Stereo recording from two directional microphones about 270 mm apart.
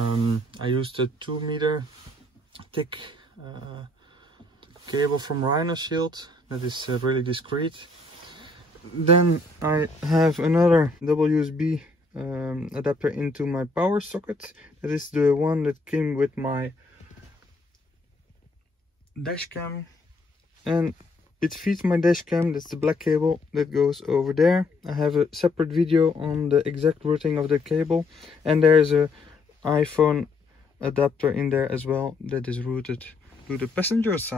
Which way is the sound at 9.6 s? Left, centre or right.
Centre.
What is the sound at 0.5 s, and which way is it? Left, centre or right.
Speech, centre.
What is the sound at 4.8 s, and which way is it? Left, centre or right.
Speech, centre.